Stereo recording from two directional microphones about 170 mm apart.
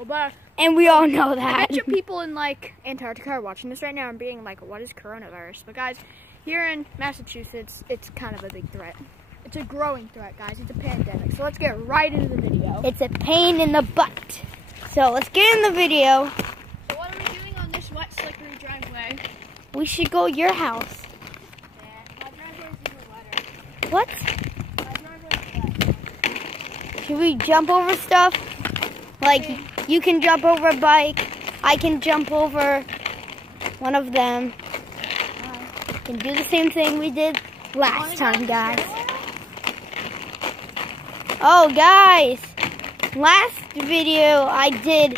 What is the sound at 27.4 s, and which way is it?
Speech, 10° right (ahead or behind).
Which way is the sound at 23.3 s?
45° left (ahead or behind).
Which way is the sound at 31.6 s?
Centre (ahead or behind).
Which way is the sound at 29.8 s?
Centre (ahead or behind).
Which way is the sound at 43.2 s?
5° right (ahead or behind).